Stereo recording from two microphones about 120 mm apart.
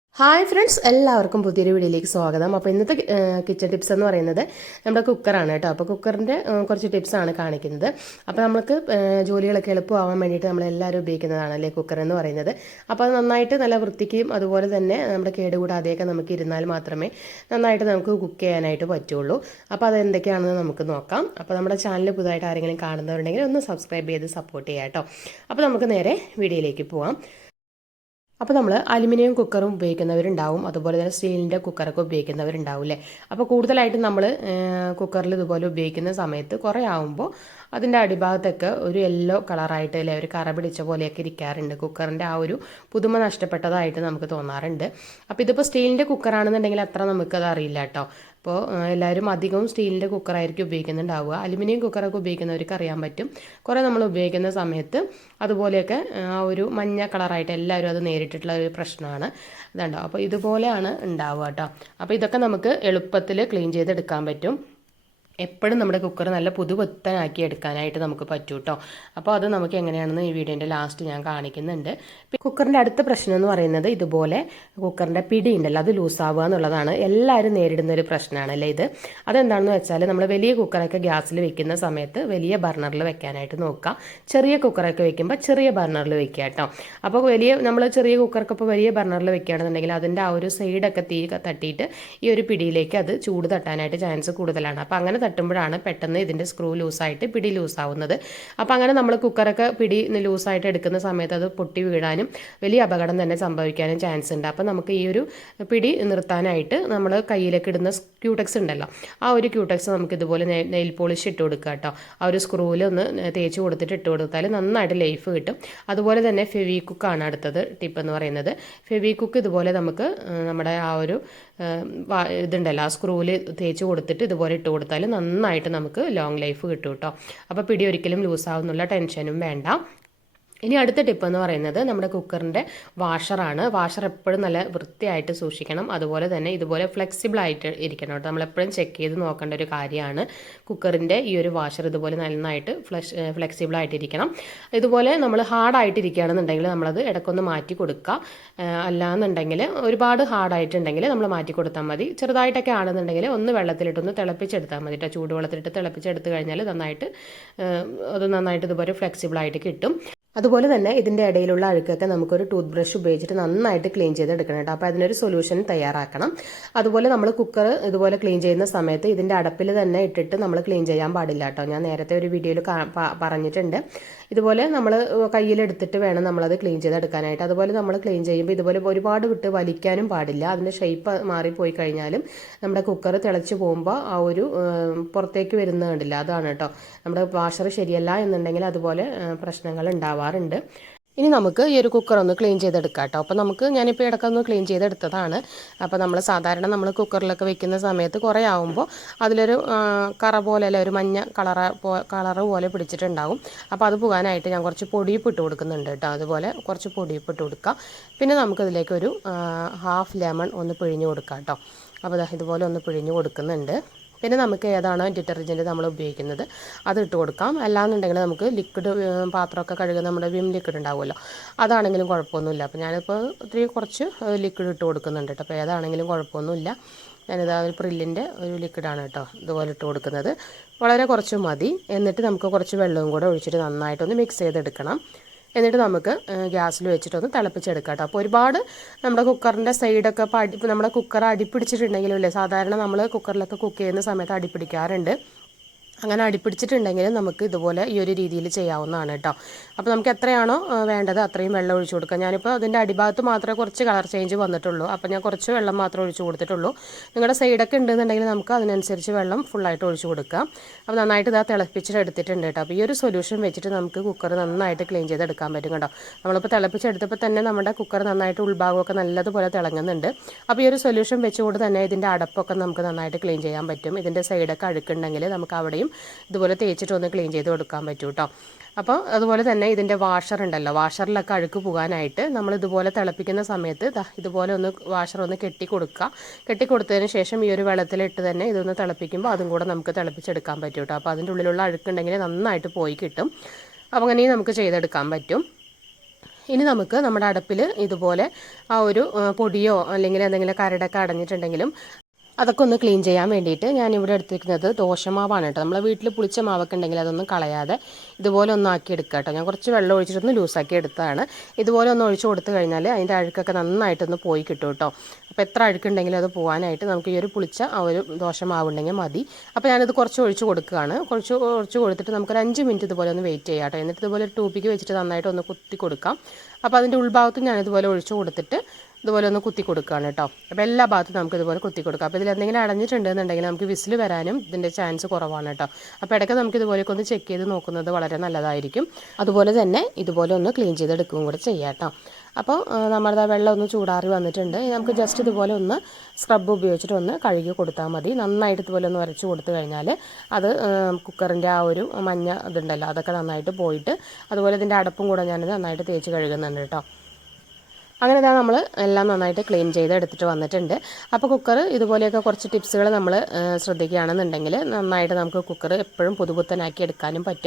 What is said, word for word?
Hi friends, എല്ലാവർക്കും പുതിയൊരു വീഡിയോയിലേക്ക് സ്വാഗതം. അപ്പോൾ ഇന്നത്തെ കിച്ചൺ ടിപ്സ് എന്ന് പറയുന്നത് നമ്മുടെ കുക്കറാണ് കേട്ടോ. അപ്പോൾ കുക്കറിൻ്റെ കുറച്ച് ടിപ്സാണ് കാണിക്കുന്നത്. അപ്പോൾ നമുക്ക് ജോലികളൊക്കെ എളുപ്പമാവാൻ വേണ്ടിയിട്ട് നമ്മളെല്ലാവരും ഉപയോഗിക്കുന്നതാണല്ലേ കുക്കർ എന്ന് പറയുന്നത്. അപ്പോൾ അത് നന്നായിട്ട് നല്ല വൃത്തിക്കും അതുപോലെ തന്നെ നമ്മുടെ കേടുകൂടാതെയൊക്കെ നമുക്ക് ഇരുന്നാൽ മാത്രമേ നന്നായിട്ട് നമുക്ക് കുക്ക് ചെയ്യാനായിട്ട് പറ്റുള്ളൂ. അപ്പോൾ അത് എന്തൊക്കെയാണെന്ന് നമുക്ക് നോക്കാം. അപ്പോൾ നമ്മുടെ ചാനൽ പുതുതായിട്ട് ആരെങ്കിലും കാണുന്നവരുണ്ടെങ്കിൽ ഒന്ന് സബ്സ്ക്രൈബ് ചെയ്ത് സപ്പോർട്ട് ചെയ്യാം കേട്ടോ. അപ്പോൾ നമുക്ക് നേരെ വീഡിയോയിലേക്ക് പോവാം. അപ്പോൾ നമ്മൾ അലുമിനിയം കുക്കറും ഉപയോഗിക്കുന്നവരുണ്ടാവും, അതുപോലെ തന്നെ സ്റ്റീലിൻ്റെ കുക്കറൊക്കെ ഉപയോഗിക്കുന്നവരുണ്ടാവും അല്ലേ. അപ്പോൾ കൂടുതലായിട്ടും നമ്മൾ കുക്കറിൽ ഇതുപോലെ ഉപയോഗിക്കുന്ന സമയത്ത് കുറേ ആകുമ്പോൾ അതിൻ്റെ അടിഭാഗത്തൊക്കെ ഒരു യെല്ലോ കളറായിട്ട് അല്ലെ ഒരു കറ പിടിച്ച പോലെയൊക്കെ ഇരിക്കാറുണ്ട്. കുക്കറിൻ്റെ ആ ഒരു പുതുമ നഷ്ടപ്പെട്ടതായിട്ട് നമുക്ക് തോന്നാറുണ്ട്. അപ്പോൾ ഇതിപ്പോൾ സ്റ്റീലിൻ്റെ കുക്കറാണെന്നുണ്ടെങ്കിൽ അത്ര നമുക്കത് അറിയില്ല കേട്ടോ. അപ്പോൾ എല്ലാവരും അധികവും സ്റ്റീലിൻ്റെ കുക്കറായിരിക്കും ഉപയോഗിക്കുന്നുണ്ടാവുക. അലുമിനിയം കുക്കറൊക്കെ ഉപയോഗിക്കുന്നവർക്ക് അറിയാൻ പറ്റും. കുറേ നമ്മൾ ഉപയോഗിക്കുന്ന സമയത്ത് അതുപോലെയൊക്കെ ആ ഒരു മഞ്ഞ കളറായിട്ട് എല്ലാവരും അത് നേരിട്ടിട്ടുള്ള ഒരു പ്രശ്നമാണ് ഇതുണ്ടോ. അപ്പോൾ ഇതുപോലെയാണ് ഉണ്ടാവുക കേട്ടോ. അപ്പോൾ ഇതൊക്കെ നമുക്ക് എളുപ്പത്തിൽ ക്ലീൻ ചെയ്തെടുക്കാൻ പറ്റും. എപ്പോഴും നമ്മുടെ കുക്കർ നല്ല പുതുപുത്തനാക്കി എടുക്കാനായിട്ട് നമുക്ക് പറ്റും കേട്ടോ. അപ്പോൾ അത് നമുക്ക് എങ്ങനെയാണെന്ന് ഈ വീഡിയോൻ്റെ ലാസ്റ്റ് ഞാൻ കാണിക്കുന്നുണ്ട്. കുക്കറിൻ്റെ അടുത്ത പ്രശ്നം എന്ന് പറയുന്നത് ഇതുപോലെ കുക്കറിൻ്റെ പിടി ഉണ്ടല്ലോ, അത് ലൂസാവുക എന്നുള്ളതാണ്. എല്ലാവരും നേരിടുന്ന ഒരു പ്രശ്നമാണല്ലേ ഇത്. അതെന്താണെന്ന് വെച്ചാൽ നമ്മൾ വലിയ കുക്കറൊക്കെ ഗ്യാസിൽ വെക്കുന്ന സമയത്ത് വലിയ ബർണറിൽ വെക്കാനായിട്ട് നോക്കുക. ചെറിയ കുക്കറൊക്കെ വെക്കുമ്പോൾ ചെറിയ ബർണറിൽ വെക്കുക കേട്ടോ. അപ്പോൾ വലിയ നമ്മൾ ചെറിയ കുക്കറൊക്കെ ഇപ്പോൾ വലിയ ബർണറിൽ വെക്കുകയാണെന്നുണ്ടെങ്കിൽ അതിൻ്റെ ആ ഒരു സൈഡൊക്കെ തീ തട്ടിയിട്ട് ഈ ഒരു പിടിയിലേക്ക് അത് ചൂട് തട്ടാനായിട്ട് ചാൻസ് കൂടുതലാണ്. അപ്പോൾ അങ്ങനെ തട്ടുമ്പോഴാണ് പെട്ടെന്ന് ഇതിൻ്റെ സ്ക്രൂ ലൂസായിട്ട് പിടി ലൂസാവുന്നത്. അപ്പോൾ അങ്ങനെ നമ്മൾ കുക്കറൊക്കെ പിടി ലൂസായിട്ട് എടുക്കുന്ന സമയത്ത് അത് പൊട്ടി വീഴാനും വലിയ അപകടം തന്നെ സംഭവിക്കാനും ചാൻസ് ഉണ്ട്. അപ്പോൾ നമുക്ക് ഈ ഒരു പിടി നിർത്താനായിട്ട് നമ്മൾ കയ്യിലേക്ക് ഇടുന്ന ക്യൂടെക്സ് ഉണ്ടല്ലോ, ആ ഒരു ക്യൂടെക്സ് നമുക്ക് ഇതുപോലെ നെയിൽ പോളിഷ് ഇട്ട് കൊടുക്കുക കേട്ടോ. ആ ഒരു സ്ക്രൂവിൽ ഒന്ന് തേച്ച് കൊടുത്തിട്ട് ഇട്ട് കൊടുത്താൽ നന്നായിട്ട് ലൈഫ് കിട്ടും. അതുപോലെ തന്നെ ഫെവിക്വിക്കാണ് അടുത്തത് ടിപ്പ് എന്ന് പറയുന്നത്. ഫെവിക്വിക്ക് ഇതുപോലെ നമുക്ക് നമ്മുടെ ആ ഒരു ഇതുണ്ടല്ലോ ആ സ്ക്രൂവിൽ തേച്ച് കൊടുത്തിട്ട് ഇതുപോലെ ഇട്ട് കൊടുത്താൽ നന്നായിട്ട് നമുക്ക് ലോങ് ലൈഫ് കിട്ടും കേട്ടോ. അപ്പോൾ പിടി ഒരിക്കലും ലൂസാവുന്നുള്ള ടെൻഷനും വേണ്ട. ഇനി അടുത്ത ടിപ്പ് എന്ന് പറയുന്നത് നമ്മുടെ കുക്കറിൻ്റെ വാഷറാണ്. വാഷർ എപ്പോഴും നല്ല വൃത്തിയായിട്ട് സൂക്ഷിക്കണം. അതുപോലെ തന്നെ ഇതുപോലെ ഫ്ലെക്സിബിൾ ആയിട്ട് ഇരിക്കണം കേട്ടോ. നമ്മളെപ്പോഴും ചെക്ക് ചെയ്ത് നോക്കേണ്ട ഒരു കാര്യമാണ് കുക്കറിൻ്റെ ഈ ഒരു വാഷർ. ഇതുപോലെ നന്നായിട്ട് ഫ്ലഷ് ഫ്ലെക്സിബിൾ ആയിട്ടിരിക്കണം. ഇതുപോലെ നമ്മൾ ഹാർഡായിട്ടിരിക്കുകയാണെന്നുണ്ടെങ്കിൽ നമ്മളത് ഇടയ്ക്കൊന്ന് മാറ്റി കൊടുക്കുക. അല്ലാന്നുണ്ടെങ്കിൽ ഒരുപാട് ഹാർഡായിട്ടുണ്ടെങ്കിൽ നമ്മൾ മാറ്റി കൊടുത്താൽ മതി. ചെറുതായിട്ടൊക്കെ ആണെന്നുണ്ടെങ്കിൽ ഒന്ന് വെള്ളത്തിലിട്ടൊന്ന് തിളപ്പിച്ചെടുത്താൽ മതി കേട്ടോ. ചൂടുവെള്ളത്തിലിട്ട് തിളപ്പിച്ചെടുത്ത് കഴിഞ്ഞാൽ നന്നായിട്ട് അത് നന്നായിട്ട് ഇതുപോലെ ഫ്ലെക്സിബിൾ ആയിട്ട് കിട്ടും. അതുപോലെ തന്നെ ഇതിൻ്റെ ഇടയിലുള്ള അഴുക്കൊക്കെ നമുക്കൊരു ടൂത്ത് ബ്രഷ് ഉപയോഗിച്ചിട്ട് നന്നായിട്ട് ക്ലീൻ ചെയ്തെടുക്കണം കേട്ടോ. അപ്പോൾ അതിനൊരു സൊല്യൂഷൻ തയ്യാറാക്കണം. അതുപോലെ നമ്മൾ കുക്കർ ഇതുപോലെ ക്ലീൻ ചെയ്യുന്ന സമയത്ത് ഇതിൻ്റെ അടപ്പിൽ തന്നെ ഇട്ടിട്ട് നമ്മൾ ക്ലീൻ ചെയ്യാൻ പാടില്ല കേട്ടോ. ഞാൻ നേരത്തെ ഒരു വീഡിയോയിൽ പറഞ്ഞിട്ടുണ്ട്. ഇതുപോലെ നമ്മൾ കയ്യിലെടുത്തിട്ട് വേണം നമ്മളത് ക്ലീൻ ചെയ്തെടുക്കാനായിട്ട്. അതുപോലെ നമ്മൾ ക്ലീൻ ചെയ്യുമ്പോൾ ഇതുപോലെ ഒരുപാട് വിട്ട് വലിക്കാനും പാടില്ല. അതിൻ്റെ ഷേപ്പ് മാറിപ്പോയി കഴിഞ്ഞാലും നമ്മുടെ കുക്കർ തിളച്ച് പോകുമ്പോൾ ആ ഒരു പുറത്തേക്ക് വരുന്നത് കണ്ടില്ല, അതാണ് കേട്ടോ. നമ്മുടെ വാഷർ ശരിയല്ല എന്നുണ്ടെങ്കിൽ അതുപോലെ പ്രശ്നങ്ങൾ ഉണ്ടാവാറുണ്ട്. ഇനി നമുക്ക് ഈ ഒരു കുക്കർ ഒന്ന് ക്ലീൻ ചെയ്തെടുക്കാം കേട്ടോ. അപ്പോൾ നമുക്ക് ഞാനിപ്പോൾ ഇടയ്ക്കൊന്ന് ക്ലീൻ ചെയ്തെടുത്തതാണ്. അപ്പോൾ നമ്മൾ സാധാരണ നമ്മൾ കുക്കറിലൊക്കെ വെക്കുന്ന സമയത്ത് കുറേ ആകുമ്പോൾ അതിലൊരു കറ പോലെ അല്ല ഒരു മഞ്ഞ കളറ കളറ് പോലെ പിടിച്ചിട്ടുണ്ടാകും. അപ്പോൾ അത് പോകാനായിട്ട് ഞാൻ കുറച്ച് പൊടിയിപ്പ് ഇട്ട് കൊടുക്കുന്നുണ്ട് കേട്ടോ. അതുപോലെ കുറച്ച് പൊടിയിപ്പ് ഇട്ട് കൊടുക്കാം. പിന്നെ നമുക്കിതിലേക്കൊരു ഹാഫ് ലെമൺ ഒന്ന് പിഴിഞ്ഞ് കൊടുക്കാം കേട്ടോ. അപ്പോൾ ഇതുപോലെ ഒന്ന് പിഴിഞ്ഞ് കൊടുക്കുന്നുണ്ട്. പിന്നെ നമുക്ക് ഏതാണോ ഡിറ്റർജൻറ്റ് നമ്മൾ ഉപയോഗിക്കുന്നത് അത് ഇട്ട് കൊടുക്കാം. അല്ലാന്നുണ്ടെങ്കിൽ നമുക്ക് ലിക്വിഡ് പാത്രമൊക്കെ കഴുകുന്ന നമ്മുടെ വിം ലിക്വിഡ് ഉണ്ടാവുമല്ലോ, അതാണെങ്കിലും കുഴപ്പമൊന്നുമില്ല. അപ്പോൾ ഞാനിപ്പോൾ ഒത്തിരി കുറച്ച് ലിക്വിഡ് ഇട്ട് കൊടുക്കുന്നുണ്ട് കേട്ടോ. അപ്പോൾ ഏതാണെങ്കിലും കുഴപ്പമൊന്നുമില്ല. ഞാനിതാ ഒരു പ്രില്ലിൻ്റെ ഒരു ലിക്വിഡാണ് കേട്ടോ ഇതുപോലെ ഇട്ട് കൊടുക്കുന്നത്. വളരെ കുറച്ച് മതി. എന്നിട്ട് നമുക്ക് കുറച്ച് വെള്ളവും കൂടെ ഒഴിച്ചിട്ട് നന്നായിട്ടൊന്ന് മിക്സ് ചെയ്തെടുക്കണം. എന്നിട്ട് നമുക്ക് ഗ്യാസിൽ വെച്ചിട്ടൊന്ന് തിളപ്പിച്ചെടുക്കാം കേട്ടോ. അപ്പോൾ ഒരുപാട് നമ്മുടെ കുക്കറിൻ്റെ സൈഡൊക്കെ ഇപ്പോൾ അടി ഇപ്പോൾ നമ്മുടെ കുക്കർ അടിപ്പിടിച്ചിട്ടുണ്ടെങ്കിലും ഇല്ലേ, സാധാരണ നമ്മൾ കുക്കറിലൊക്കെ കുക്ക് ചെയ്യുന്ന സമയത്ത് അടിപ്പിടിക്കാറുണ്ട്. അങ്ങനെ അടിപ്പിടിച്ചിട്ടുണ്ടെങ്കിൽ നമുക്ക് ഇതുപോലെ ഈ ഒരു രീതിയിൽ ചെയ്യാവുന്നതാണ് കേട്ടോ. അപ്പോൾ നമുക്ക് എത്രയാണോ വേണ്ടത് അത്രയും വെള്ളം ഒഴിച്ചു കൊടുക്കാം. ഞാനിപ്പോൾ അതിൻ്റെ അടിഭാഗത്ത് മാത്രമേ കുറച്ച് കളർ ചേഞ്ച് വന്നിട്ടുള്ളൂ. അപ്പോൾ ഞാൻ കുറച്ച് വെള്ളം മാത്രമേ ഒഴിച്ചു കൊടുത്തിട്ടുള്ളൂ. നിങ്ങളുടെ സൈഡൊക്കെ ഉണ്ടെന്നുണ്ടെങ്കിൽ നമുക്ക് അതിനനുസരിച്ച് വെള്ളം ഫുള്ളായിട്ട് ഒഴിച്ചു കൊടുക്കാം. അപ്പോൾ നന്നായിട്ട് ഇതാ തിളപ്പിച്ചിട്ട് എടുത്തിട്ടുണ്ട് കേട്ടോ. അപ്പോൾ ഈ ഒരു സൊല്യൂഷൻ വെച്ചിട്ട് നമുക്ക് കുക്കർ നന്നായിട്ട് ക്ലീൻ ചെയ്തെടുക്കാൻ പറ്റും കേട്ടോ. നമ്മളിപ്പോൾ തിളപ്പിച്ചെടുത്തപ്പോൾ തന്നെ നമ്മുടെ കുക്കർ നന്നായിട്ട് ഉൾഭാഗമൊക്കെ നല്ലതുപോലെ തിളങ്ങുന്നുണ്ട്. അപ്പോൾ ഈ ഒരു സൊല്യൂഷൻ വെച്ചുകൊണ്ട് തന്നെ ഇതിൻ്റെ അടപ്പൊക്കെ നമുക്ക് നന്നായിട്ട് ക്ലീൻ ചെയ്യാൻ പറ്റും. ഇതിൻ്റെ സൈഡൊക്കെ അഴുക്കുണ്ടെങ്കിൽ നമുക്ക് അവിടെയും ഇതുപോലെ തേച്ചിട്ട് ഒന്ന് ക്ലീൻ ചെയ്ത് കൊടുക്കാൻ പറ്റും കേട്ടോ. അപ്പോൾ അതുപോലെ തന്നെ ഇതിൻ്റെ വാഷർ ഉണ്ടല്ലോ, വാഷറിലൊക്കെ അഴുക്ക് പോകാനായിട്ട് നമ്മൾ ഇതുപോലെ തിളപ്പിക്കുന്ന സമയത്ത് ഇതുപോലെ ഒന്ന് വാഷർ ഒന്ന് കെട്ടി കൊടുക്കുക. കെട്ടി കൊടുത്തതിന് ശേഷം ഈ ഒരു വെള്ളത്തിലിട്ട് തന്നെ ഇതൊന്ന് തിളപ്പിക്കുമ്പോൾ അതും കൂടെ നമുക്ക് തിളപ്പിച്ചെടുക്കാൻ പറ്റും കേട്ടോ. അപ്പോൾ അതിൻ്റെ ഉള്ളിലുള്ള അഴുക്കുണ്ടെങ്കിൽ നന്നായിട്ട് പോയി കിട്ടും. അപ്പോൾ അങ്ങനെയും നമുക്ക് ചെയ്തെടുക്കാൻ പറ്റും. ഇനി നമുക്ക് നമ്മുടെ അടുപ്പിൽ ഇതുപോലെ ആ ഒരു പൊടിയോ അല്ലെങ്കിൽ എന്തെങ്കിലും കരടൊക്കെ അടഞ്ഞിട്ടുണ്ടെങ്കിലും അതൊക്കെ ഒന്ന് ക്ലീൻ ചെയ്യാൻ വേണ്ടിയിട്ട് ഞാനിവിടെ എടുത്തിരിക്കുന്നത് ദോശമാവാണ് കേട്ടോ. നമ്മളെ വീട്ടിൽ പുളിച്ച മാവൊക്കെ ഉണ്ടെങ്കിൽ അതൊന്നും കളയാതെ ഇതുപോലെ ഒന്ന് ആക്കി എടുക്കുക കേട്ടോ. ഞാൻ കുറച്ച് വെള്ളം ഒഴിച്ചിട്ടൊന്ന് ലൂസാക്കി എടുത്തതാണ്. ഇതുപോലെ ഒന്ന് ഒഴിച്ച് കൊടുത്തു കഴിഞ്ഞാൽ അതിൻ്റെ അഴുക്കൊക്കെ നന്നായിട്ടൊന്ന് പോയി കിട്ടും കേട്ടോ. അപ്പോൾ എത്ര അഴുക്കുണ്ടെങ്കിലും അത് പോകാനായിട്ട് നമുക്ക് ഈ ഒരു പുളിച്ച ആ ഒരു ദോശമാവുണ്ടെങ്കിൽ മതി. അപ്പോൾ ഞാനിത് കുറച്ച് ഒഴിച്ച് കൊടുക്കുകയാണ്. കുറച്ച് ഒഴിച്ച് കൊടുത്തിട്ട് നമുക്കൊരു അഞ്ച് മിനിറ്റ് ഇതുപോലെ ഒന്ന് വെയിറ്റ് ചെയ്യാം കേട്ടോ. എന്നിട്ട് ഇതുപോലെ ഒരു ടൂപ്പിക്ക് വെച്ചിട്ട് നന്നായിട്ട് ഒന്ന് കുത്തി കൊടുക്കാം. അപ്പോൾ അതിൻ്റെ ഉൾഭാഗത്ത് ഞാനിതുപോലെ ഒഴിച്ച് കൊടുത്തിട്ട് ഇതുപോലെ ഒന്ന് കുത്തി കൊടുക്കുകയാണ് കേട്ടോ. അപ്പോൾ എല്ലാ ഭാഗത്തും നമുക്ക് ഇതുപോലെ കുത്തി കൊടുക്കാം. അപ്പോൾ ഇതിൽ എന്തെങ്കിലും അടഞ്ഞിട്ടുണ്ടെന്നുണ്ടെങ്കിൽ നമുക്ക് വിസിൽ വരാനും ഇതിൻ്റെ ചാൻസ് കുറവാണ് കേട്ടോ. അപ്പോൾ ഇടയ്ക്ക് നമുക്ക് ഇതുപോലെയൊക്കെ ഒന്ന് ചെക്ക് ചെയ്ത് നോക്കുന്നത് വളരെ നല്ലതായിരിക്കും. അതുപോലെ തന്നെ ഇതുപോലെ ഒന്ന് ക്ലീൻ ചെയ്തെടുക്കുകയും കൂടെ ചെയ്യാം കേട്ടോ. അപ്പോൾ നമ്മുടെ വെള്ളം ഒന്ന് ചൂടാറി വന്നിട്ടുണ്ട്. നമുക്ക് ജസ്റ്റ് ഇതുപോലെ ഒന്ന് സ്ക്രബ് ഉപയോഗിച്ചിട്ട് ഒന്ന് കഴുകി കൊടുത്താൽ മതി. നന്നായിട്ട് ഇതുപോലെ ഒന്ന് ഉരച്ച് കൊടുത്തു കഴിഞ്ഞാൽ അത് കുക്കറിൻ്റെ ആ ഒരു മഞ്ഞ ഇതുണ്ടല്ലോ അതൊക്കെ നന്നായിട്ട് പോയിട്ട് അതുപോലെ ഇതിൻ്റെ അടപ്പും കൂടെ ഞാനിത് നന്നായിട്ട് തേച്ച് കഴുകുന്നുണ്ട് കേട്ടോ. അങ്ങനെ ഇതാ നമ്മൾ എല്ലാം നന്നായിട്ട് ക്ലീൻ ചെയ്ത് എടുത്തിട്ട് വന്നിട്ടുണ്ട്. അപ്പോൾ കുക്കർ ഇതുപോലെയൊക്കെ കുറച്ച് ടിപ്സുകൾ നമ്മൾ ശ്രദ്ധിക്കുകയാണെന്നുണ്ടെങ്കിൽ നന്നായിട്ട് നമുക്ക് കുക്കർ എപ്പോഴും പുതുപുത്തനാക്കി എടുക്കാനും പറ്റും.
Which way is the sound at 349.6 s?
50° left (ahead or behind).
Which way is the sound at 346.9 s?
40° left (ahead or behind).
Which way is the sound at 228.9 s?
15° left (ahead or behind).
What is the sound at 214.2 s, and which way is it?
Speech, 20° left (ahead or behind).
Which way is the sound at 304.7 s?
Centre (ahead or behind).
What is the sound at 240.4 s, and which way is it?
Speech, 20° left (ahead or behind).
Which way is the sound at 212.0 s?
5° right (ahead or behind).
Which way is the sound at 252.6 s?
5° left (ahead or behind).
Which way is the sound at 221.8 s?
Centre (ahead or behind).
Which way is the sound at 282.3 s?
15° left (ahead or behind).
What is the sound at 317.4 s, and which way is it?
Speech, 30° left (ahead or behind).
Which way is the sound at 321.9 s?
30° left (ahead or behind).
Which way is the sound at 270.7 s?
10° left (ahead or behind).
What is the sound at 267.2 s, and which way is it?
Speech, 25° left (ahead or behind).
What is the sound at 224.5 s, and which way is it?
Speech, 15° left (ahead or behind).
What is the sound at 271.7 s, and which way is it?
Speech, 30° left (ahead or behind).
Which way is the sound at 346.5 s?
15° left (ahead or behind).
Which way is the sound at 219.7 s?
30° left (ahead or behind).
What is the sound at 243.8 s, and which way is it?
A woman's voice, 20° left (ahead or behind).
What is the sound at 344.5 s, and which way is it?
Speech, 45° left (ahead or behind).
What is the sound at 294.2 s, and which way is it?
Speech, 30° left (ahead or behind).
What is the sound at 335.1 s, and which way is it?
Speech, 10° left (ahead or behind).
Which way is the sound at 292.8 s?
5° left (ahead or behind).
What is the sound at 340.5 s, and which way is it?
Speech, 35° left (ahead or behind).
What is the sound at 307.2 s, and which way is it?
Speech, 35° left (ahead or behind).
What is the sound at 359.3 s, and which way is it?
Speech, 40° left (ahead or behind).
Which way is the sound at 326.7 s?
5° right (ahead or behind).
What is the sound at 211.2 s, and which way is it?
Speech, 30° left (ahead or behind).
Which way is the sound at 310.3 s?
5° left (ahead or behind).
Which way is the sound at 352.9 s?
40° left (ahead or behind).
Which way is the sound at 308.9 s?
30° left (ahead or behind).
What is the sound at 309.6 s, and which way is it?
Speech, 20° left (ahead or behind).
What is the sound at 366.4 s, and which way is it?
Speech, 45° left (ahead or behind).